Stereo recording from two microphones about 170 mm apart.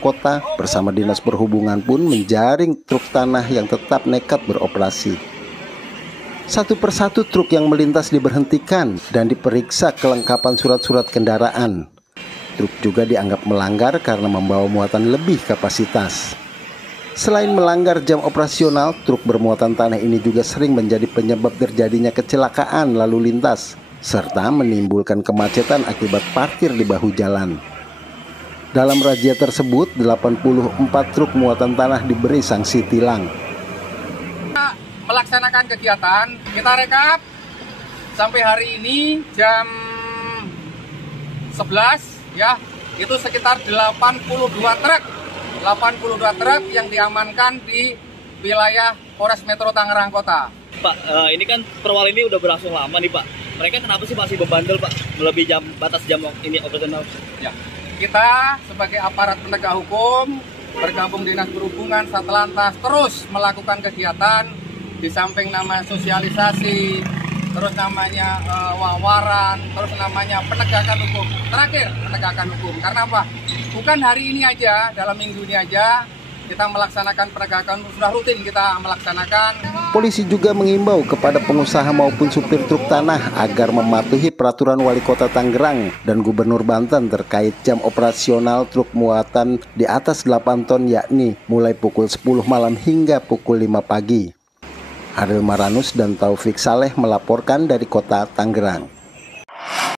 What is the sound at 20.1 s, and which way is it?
Speech, centre (ahead or behind).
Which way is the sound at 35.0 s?
35° left (ahead or behind).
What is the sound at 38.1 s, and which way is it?
Speech, 35° left (ahead or behind).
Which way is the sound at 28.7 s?
Centre (ahead or behind).